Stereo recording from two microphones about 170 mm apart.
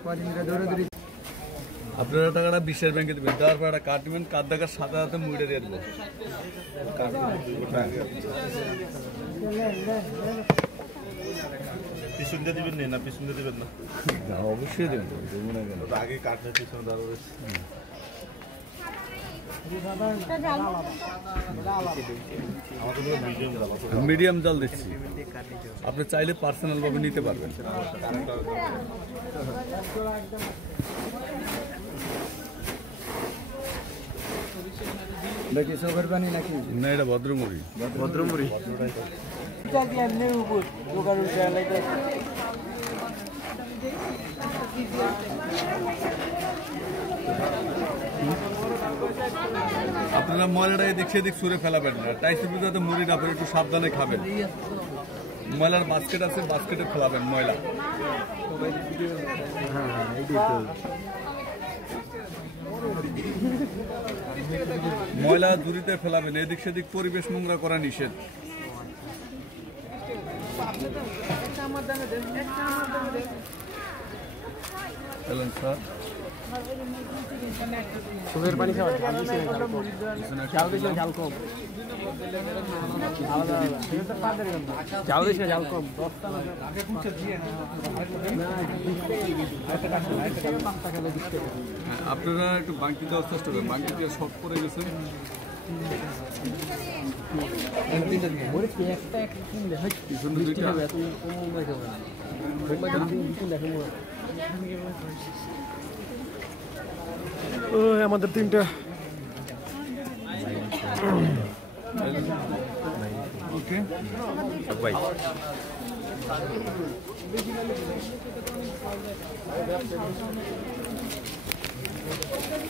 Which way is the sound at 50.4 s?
50° right (ahead or behind).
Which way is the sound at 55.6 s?
50° right (ahead or behind).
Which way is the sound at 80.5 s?
20° left (ahead or behind).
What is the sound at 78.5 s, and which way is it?
Speech, 15° left (ahead or behind).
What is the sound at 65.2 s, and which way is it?
A man's voice, 55° right (ahead or behind).